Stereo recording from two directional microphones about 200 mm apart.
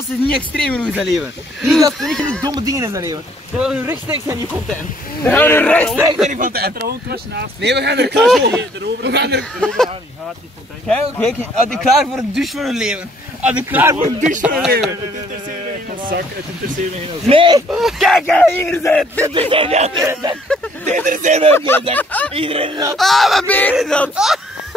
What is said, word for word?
Ze is niet extreem genoeg in zijn leven. Die gast doet niet genoeg domme dingen in zijn leven. We gaan nu rechtstreeks naar die fontein. We gaan nu rechtstreeks naar die fontein. Er een klasje naast. Nee, we gaan er klaar voor. We gaan er gaan die fontein. Kijk, kijk, had je klaar voor een douche voor hun leven? Had je klaar voor een douche voor hun leven? Het interesseert me geen als zak. Het interesseert me geen als zak. Nee, kijk, hier is het. Het interesseert me geen zak. Het interesseert me geen zak. Iedereen is dat. Ah, mijn benen is dat.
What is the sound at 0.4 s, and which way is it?
Speech, 5° left (ahead or behind).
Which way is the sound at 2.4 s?
20° right (ahead or behind).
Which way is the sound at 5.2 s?
10° left (ahead or behind).